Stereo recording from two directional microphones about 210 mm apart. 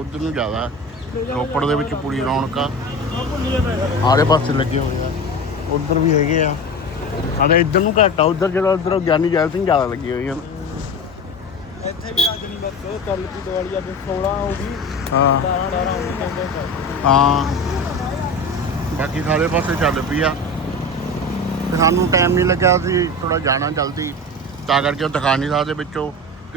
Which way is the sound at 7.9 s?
30° left (ahead or behind).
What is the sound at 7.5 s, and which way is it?
A man's voice, 45° left (ahead or behind).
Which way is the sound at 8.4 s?
15° left (ahead or behind).